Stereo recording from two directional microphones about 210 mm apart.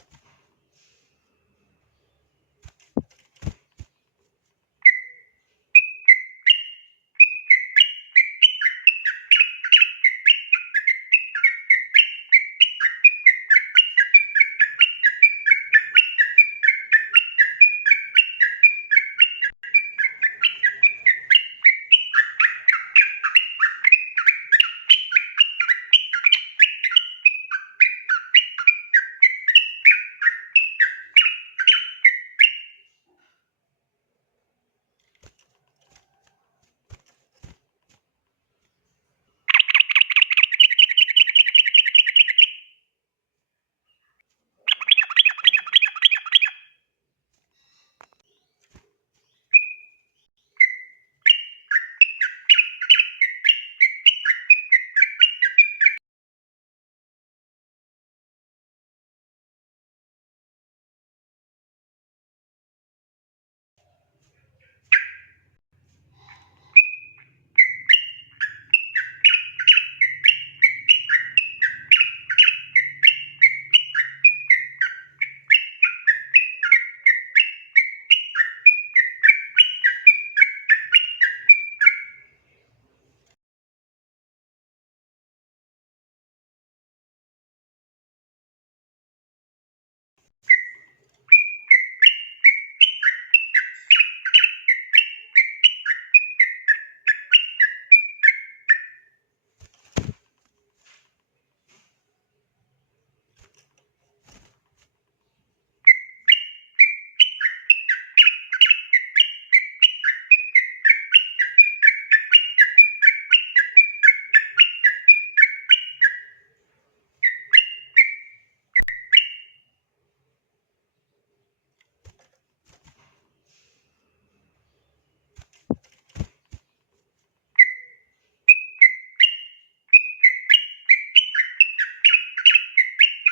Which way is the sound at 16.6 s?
15° right (ahead or behind).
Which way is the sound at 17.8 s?
20° right (ahead or behind).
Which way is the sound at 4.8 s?
25° right (ahead or behind).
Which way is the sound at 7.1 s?
20° right (ahead or behind).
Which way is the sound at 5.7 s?
25° right (ahead or behind).